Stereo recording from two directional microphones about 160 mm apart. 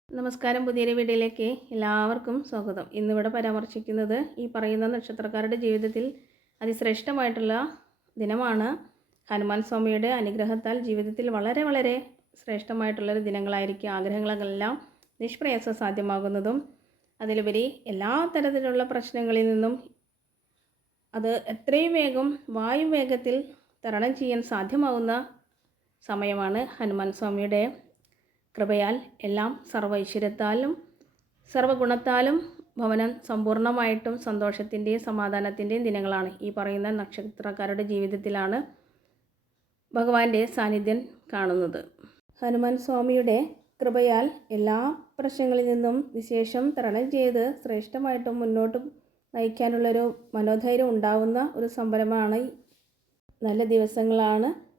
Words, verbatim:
നമസ്കാരം, പുതിയൊരു വീഡിയോയിലേക്ക് എല്ലാവർക്കും സ്വാഗതം. ഇന്നിവിടെ പരാമർശിക്കുന്നത് ഈ പറയുന്ന നക്ഷത്രക്കാരുടെ ജീവിതത്തിൽ അതിശ്രേഷ്ഠമായിട്ടുള്ള ദിനമാണ്. ഹനുമാൻ സ്വാമിയുടെ അനുഗ്രഹത്താൽ ജീവിതത്തിൽ വളരെ വളരെ ശ്രേഷ്ഠമായിട്ടുള്ളൊരു ദിനങ്ങളായിരിക്കും. ആഗ്രഹങ്ങളെല്ലാം നിഷ്പ്രയാസം സാധ്യമാകുന്നതും അതിലുപരി എല്ലാ തരത്തിലുള്ള പ്രശ്നങ്ങളിൽ നിന്നും അത് എത്രയും വേഗം വായു വേഗത്തിൽ തരണം ചെയ്യാൻ സാധ്യമാകുന്ന സമയമാണ്. ഹനുമാൻ സ്വാമിയുടെ കൃപയാൽ എല്ലാം സർവ്വ ഐശ്വര്യത്താലും സർവ്വഗുണത്താലും ഭവനം സമ്പൂർണ്ണമായിട്ടും സന്തോഷത്തിൻ്റെയും സമാധാനത്തിൻ്റെയും ദിനങ്ങളാണ്. ഈ പറയുന്ന നക്ഷത്രക്കാരുടെ ജീവിതത്തിലാണ് ഭഗവാന്റെ സാന്നിധ്യം കാണുന്നത്. ഹനുമാൻ സ്വാമിയുടെ കൃപയാൽ എല്ലാ പ്രശ്നങ്ങളിൽ നിന്നും വിശേഷം തരണം ചെയ്ത് ശ്രേഷ്ഠമായിട്ടും മുന്നോട്ട് നയിക്കാനുള്ളൊരു മനോധൈര്യം ഉണ്ടാവുന്ന ഒരു സംരംഭമാണ്. നല്ല ദിവസങ്ങളാണ്.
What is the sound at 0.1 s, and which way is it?
Speech, 10° right (ahead or behind).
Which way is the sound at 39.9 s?
5° right (ahead or behind).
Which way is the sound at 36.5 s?
10° right (ahead or behind).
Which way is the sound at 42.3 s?
20° right (ahead or behind).